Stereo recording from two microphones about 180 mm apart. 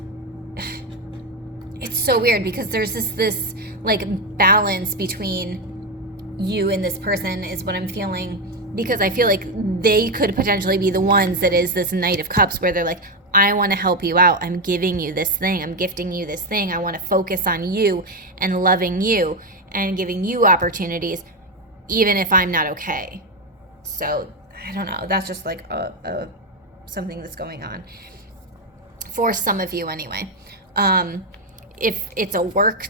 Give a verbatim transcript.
it's so weird because there's this, this like balance between you and this person is what I'm feeling, because I feel like they could potentially be the ones that is this Knight of Cups where they're like, I want to help you out. I'm giving you this thing. I'm gifting you this thing. I want to focus on you and loving you and giving you opportunities, even if I'm not okay. So I don't know. That's just like a, a something that's going on for some of you anyway. Um, if it's a work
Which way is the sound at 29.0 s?
45° right (ahead or behind).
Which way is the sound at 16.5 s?
50° right (ahead or behind).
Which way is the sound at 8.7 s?
50° right (ahead or behind).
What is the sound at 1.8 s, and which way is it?
A woman's voice, 55° right (ahead or behind).